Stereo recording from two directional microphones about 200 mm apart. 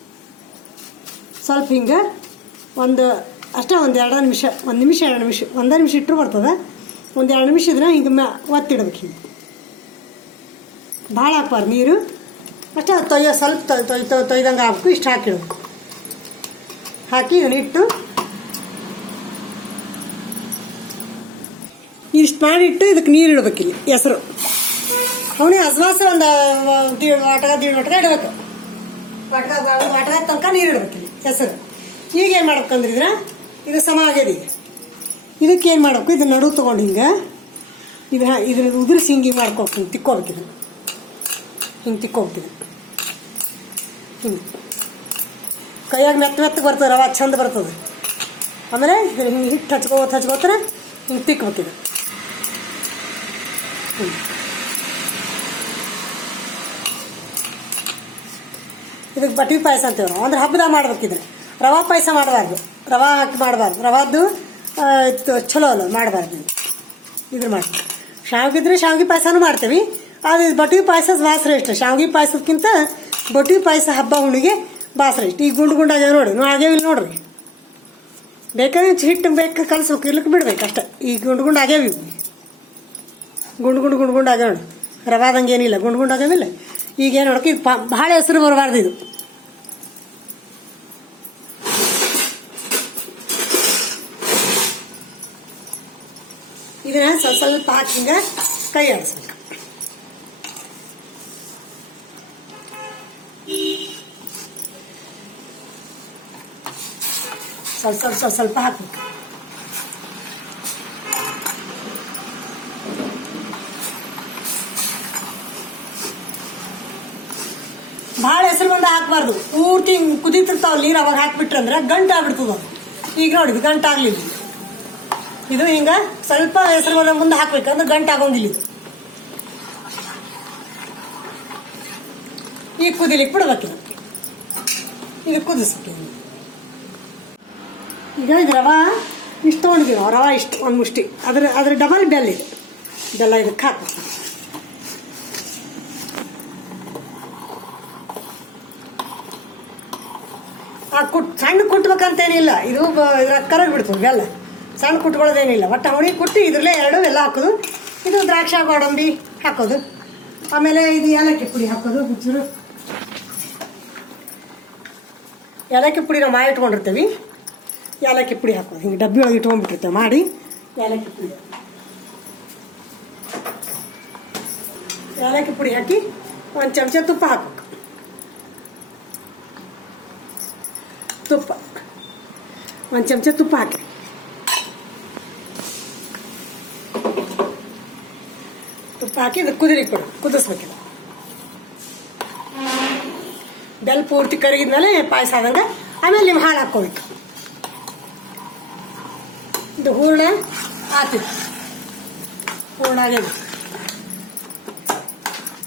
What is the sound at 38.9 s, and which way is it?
Speech, 35° left (ahead or behind).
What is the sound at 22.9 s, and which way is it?
Speech, 25° left (ahead or behind).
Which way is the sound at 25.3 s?
45° left (ahead or behind).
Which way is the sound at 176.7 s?
65° left (ahead or behind).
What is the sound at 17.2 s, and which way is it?
Speech, 15° left (ahead or behind).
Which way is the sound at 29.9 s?
45° left (ahead or behind).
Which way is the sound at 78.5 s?
Centre (ahead or behind).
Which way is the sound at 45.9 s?
15° left (ahead or behind).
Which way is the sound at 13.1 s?
20° left (ahead or behind).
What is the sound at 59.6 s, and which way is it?
A woman's voice, 10° left (ahead or behind).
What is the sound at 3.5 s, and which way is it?
A woman's voice, 35° left (ahead or behind).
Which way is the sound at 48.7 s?
15° left (ahead or behind).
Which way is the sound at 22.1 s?
30° left (ahead or behind).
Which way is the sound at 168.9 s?
45° left (ahead or behind).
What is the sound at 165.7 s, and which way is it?
A woman's voice, 55° left (ahead or behind).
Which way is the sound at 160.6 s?
45° left (ahead or behind).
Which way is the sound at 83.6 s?
5° left (ahead or behind).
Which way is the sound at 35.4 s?
40° left (ahead or behind).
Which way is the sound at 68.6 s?
5° left (ahead or behind).